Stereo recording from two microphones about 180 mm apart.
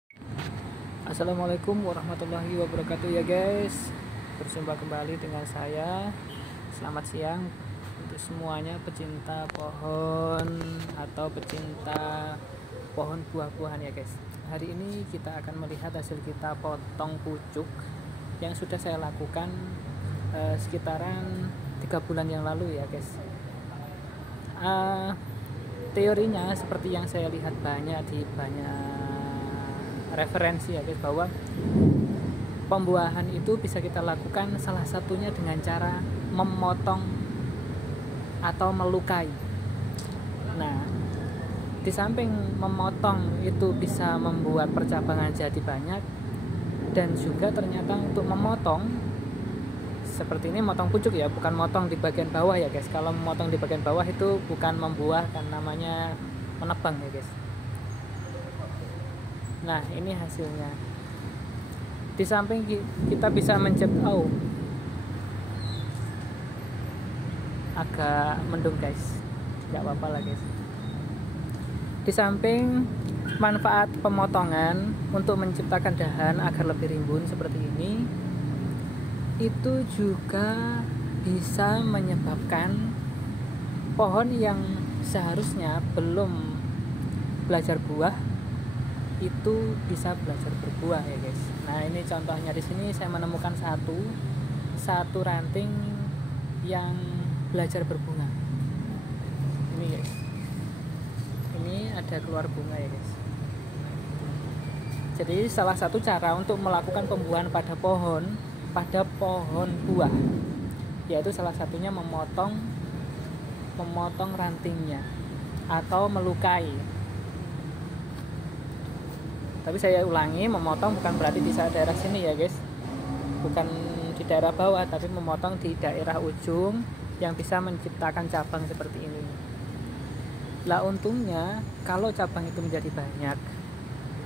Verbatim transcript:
Assalamualaikum warahmatullahi wabarakatuh ya guys. Berjumpa kembali dengan saya. Selamat siang untuk semuanya pecinta pohon atau pecinta pohon buah-buahan ya guys. Hari ini kita akan melihat hasil kita potong pucuk yang sudah saya lakukan eh, sekitaran tiga bulan yang lalu ya guys. Uh, teorinya seperti yang saya lihat banyak di banyak referensi ya guys, bahwa pembuahan itu bisa kita lakukan salah satunya dengan cara memotong atau melukai. Nah, di samping memotong itu bisa membuat percabangan jadi banyak, dan juga ternyata untuk memotong seperti ini, motong pucuk ya, bukan motong di bagian bawah ya guys. Kalau memotong di bagian bawah itu bukan membuah, kan namanya menebang ya guys. Nah, ini hasilnya. Di samping kita bisa mencet, oh agak mendung guys, tidak apa-apa lah guys. Di samping manfaat pemotongan untuk menciptakan dahan agar lebih rimbun seperti ini, itu juga bisa menyebabkan pohon yang seharusnya belum belajar buah itu bisa belajar berbuah ya guys. Nah, ini contohnya di sini saya menemukan satu satu ranting yang belajar berbunga. Ini guys. Ini ada keluar bunga ya guys. Jadi salah satu cara untuk melakukan pembuahan pada pohon pada pohon buah, yaitu salah satunya memotong memotong rantingnya atau melukai. Tapi saya ulangi, memotong bukan berarti di daerah sini ya guys, bukan di daerah bawah, tapi memotong di daerah ujung yang bisa menciptakan cabang seperti ini. Lah untungnya kalau cabang itu menjadi banyak,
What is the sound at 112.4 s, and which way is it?
Speech, 25° left (ahead or behind).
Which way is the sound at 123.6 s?
30° left (ahead or behind).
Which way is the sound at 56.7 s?
25° left (ahead or behind).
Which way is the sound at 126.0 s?
15° left (ahead or behind).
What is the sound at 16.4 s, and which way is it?
Speech, 20° left (ahead or behind).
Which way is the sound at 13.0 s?
15° left (ahead or behind).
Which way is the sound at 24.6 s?
20° left (ahead or behind).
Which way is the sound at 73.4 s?
20° left (ahead or behind).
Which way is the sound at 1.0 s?
10° left (ahead or behind).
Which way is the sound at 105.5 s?
20° left (ahead or behind).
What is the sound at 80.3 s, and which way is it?
Speech, 15° left (ahead or behind).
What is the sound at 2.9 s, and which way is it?
Mantra, 10° left (ahead or behind).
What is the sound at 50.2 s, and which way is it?
Speech, 20° left (ahead or behind).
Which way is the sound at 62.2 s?
25° left (ahead or behind).